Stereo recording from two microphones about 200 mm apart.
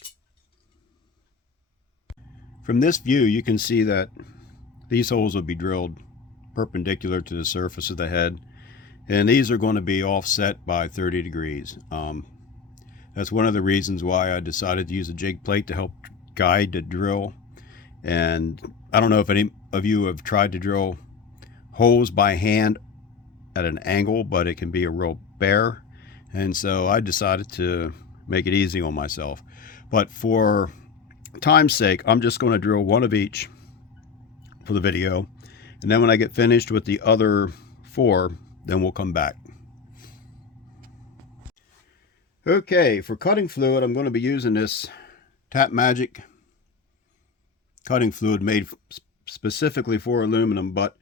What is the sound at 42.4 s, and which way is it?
Speech, 55° left (ahead or behind).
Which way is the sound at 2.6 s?
40° left (ahead or behind).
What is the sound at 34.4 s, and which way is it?
Speech, 55° left (ahead or behind).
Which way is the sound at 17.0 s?
40° left (ahead or behind).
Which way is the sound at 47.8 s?
40° left (ahead or behind).